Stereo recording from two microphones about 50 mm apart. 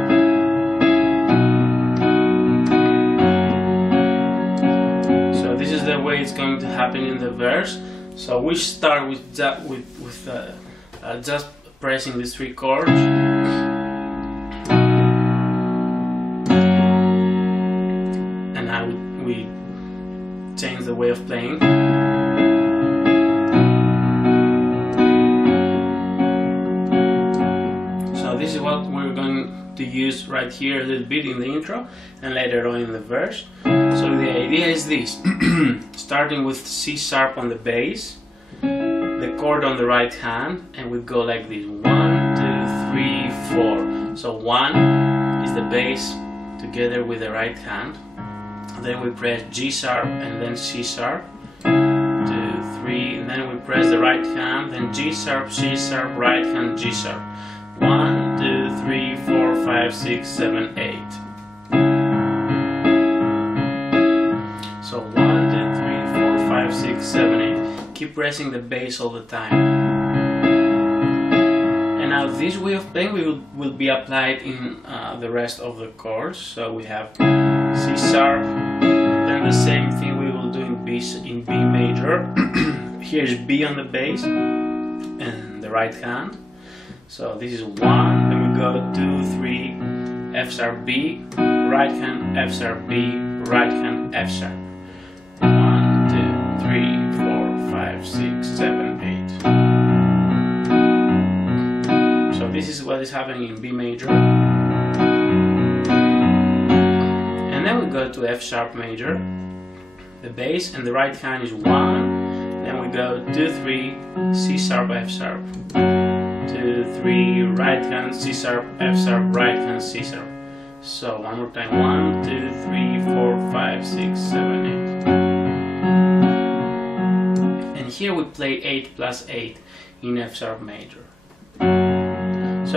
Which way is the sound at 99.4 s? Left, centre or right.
Centre.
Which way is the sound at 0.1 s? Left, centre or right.
Centre.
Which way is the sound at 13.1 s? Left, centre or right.
Centre.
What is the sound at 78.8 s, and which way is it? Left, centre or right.
Music, centre.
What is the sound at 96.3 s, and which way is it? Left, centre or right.
Music, centre.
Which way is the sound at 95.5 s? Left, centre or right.
Centre.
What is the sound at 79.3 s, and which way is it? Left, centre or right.
Speech, centre.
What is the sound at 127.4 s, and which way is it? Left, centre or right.
Speech, centre.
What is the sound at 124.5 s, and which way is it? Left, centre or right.
Music, centre.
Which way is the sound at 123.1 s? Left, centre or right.
Centre.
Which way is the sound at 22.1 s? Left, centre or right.
Centre.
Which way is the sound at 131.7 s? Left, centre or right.
Centre.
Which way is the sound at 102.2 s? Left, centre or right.
Centre.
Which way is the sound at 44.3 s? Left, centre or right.
Centre.